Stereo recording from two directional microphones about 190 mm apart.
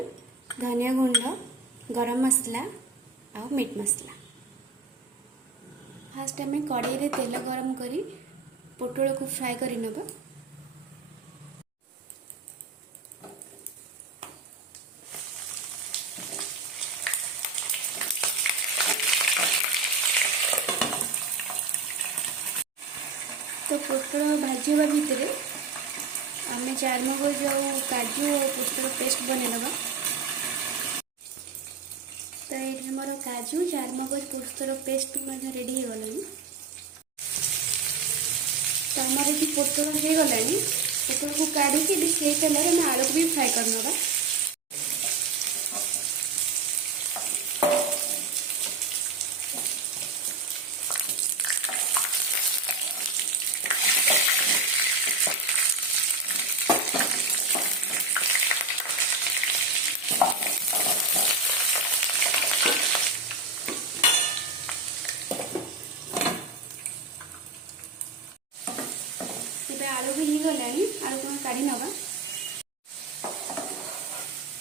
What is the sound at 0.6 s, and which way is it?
A woman's voice, 15° right (ahead or behind).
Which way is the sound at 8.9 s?
40° right (ahead or behind).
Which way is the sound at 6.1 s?
40° right (ahead or behind).